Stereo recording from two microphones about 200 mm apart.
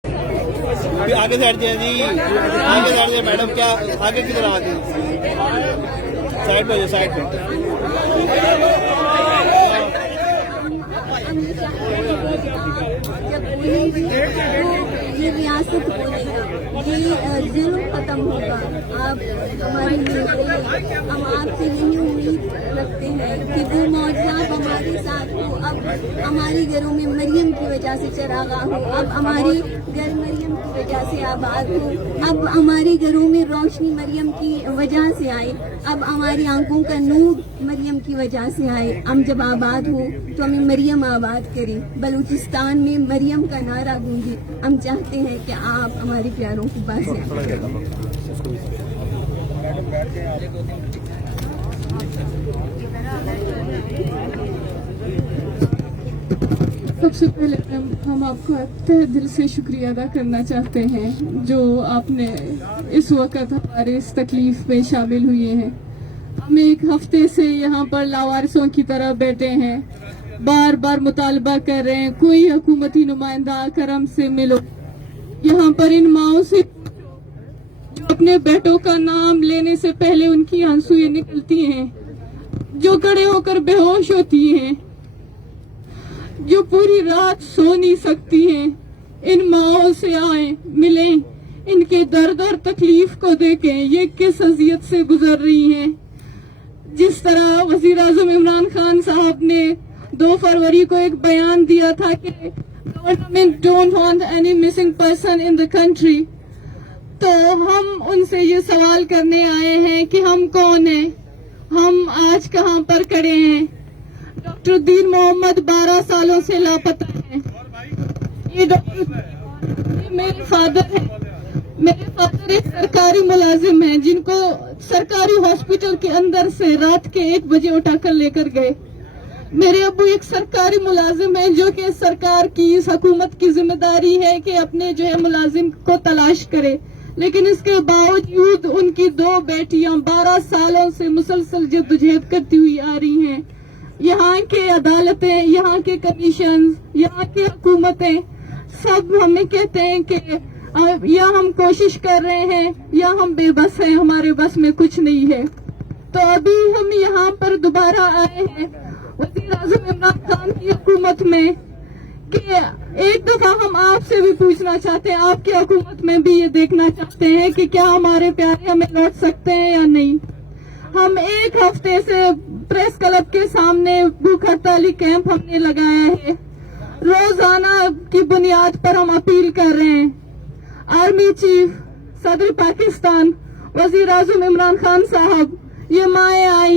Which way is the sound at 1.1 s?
25° right (ahead or behind).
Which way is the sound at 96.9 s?
60° right (ahead or behind).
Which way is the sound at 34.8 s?
60° right (ahead or behind).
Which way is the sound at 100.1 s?
60° right (ahead or behind).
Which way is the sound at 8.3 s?
55° right (ahead or behind).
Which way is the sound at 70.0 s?
60° right (ahead or behind).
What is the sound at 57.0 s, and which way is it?
Speech, 60° right (ahead or behind).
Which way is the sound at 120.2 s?
60° right (ahead or behind).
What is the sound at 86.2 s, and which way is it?
Speech, 60° right (ahead or behind).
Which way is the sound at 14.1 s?
45° left (ahead or behind).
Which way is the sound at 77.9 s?
65° right (ahead or behind).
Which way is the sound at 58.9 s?
60° right (ahead or behind).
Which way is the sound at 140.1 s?
60° right (ahead or behind).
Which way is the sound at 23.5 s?
60° right (ahead or behind).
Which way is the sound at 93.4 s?
65° right (ahead or behind).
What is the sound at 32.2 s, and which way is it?
A woman's voice, 65° right (ahead or behind).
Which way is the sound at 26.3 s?
60° right (ahead or behind).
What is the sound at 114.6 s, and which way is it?
Speech, 60° right (ahead or behind).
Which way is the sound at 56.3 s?
60° right (ahead or behind).